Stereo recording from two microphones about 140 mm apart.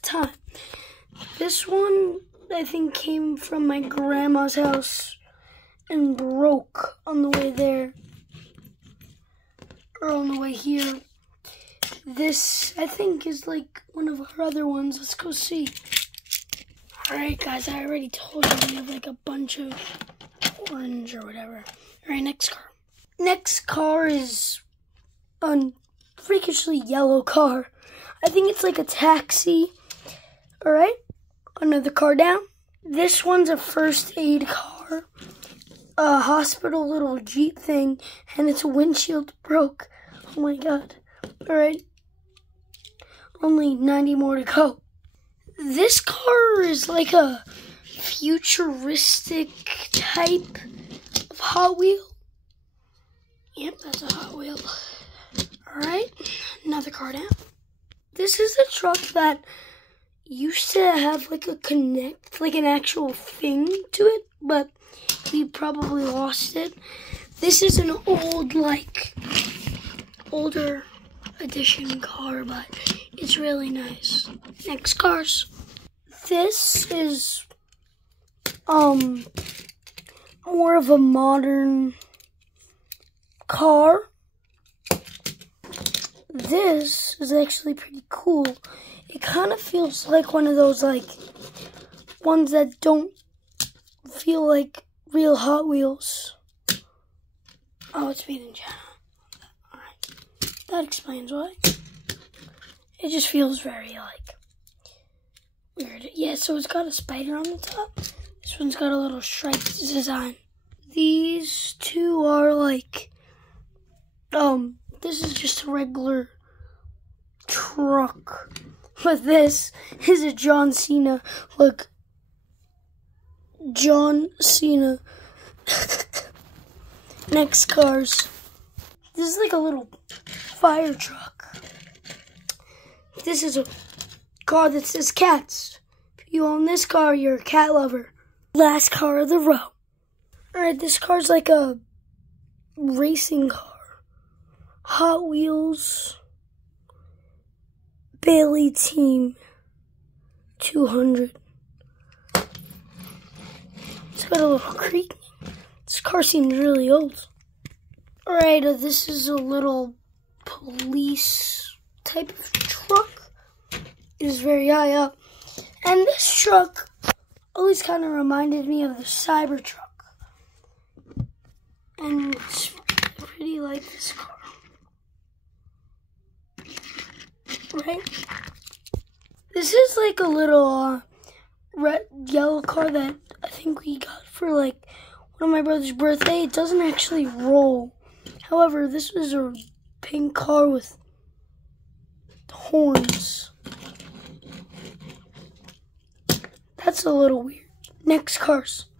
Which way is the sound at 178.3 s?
Centre (ahead or behind).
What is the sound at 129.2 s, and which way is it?
Speech, 20° left (ahead or behind).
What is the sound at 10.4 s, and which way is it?
Speech, centre (ahead or behind).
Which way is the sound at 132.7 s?
Centre (ahead or behind).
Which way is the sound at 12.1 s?
20° left (ahead or behind).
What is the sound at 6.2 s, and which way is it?
A child's voice, 25° right (ahead or behind).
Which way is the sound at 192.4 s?
Centre (ahead or behind).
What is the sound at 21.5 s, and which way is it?
A child's voice, 10° left (ahead or behind).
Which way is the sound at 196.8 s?
5° right (ahead or behind).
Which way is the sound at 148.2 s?
20° right (ahead or behind).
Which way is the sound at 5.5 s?
15° right (ahead or behind).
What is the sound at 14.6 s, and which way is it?
Speech, 10° right (ahead or behind).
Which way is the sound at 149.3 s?
15° right (ahead or behind).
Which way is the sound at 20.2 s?
5° left (ahead or behind).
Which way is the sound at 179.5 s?
Centre (ahead or behind).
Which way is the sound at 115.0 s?
5° right (ahead or behind).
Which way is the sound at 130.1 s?
5° left (ahead or behind).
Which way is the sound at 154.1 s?
20° right (ahead or behind).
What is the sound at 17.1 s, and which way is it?
Speech, 5° right (ahead or behind).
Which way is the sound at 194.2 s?
25° right (ahead or behind).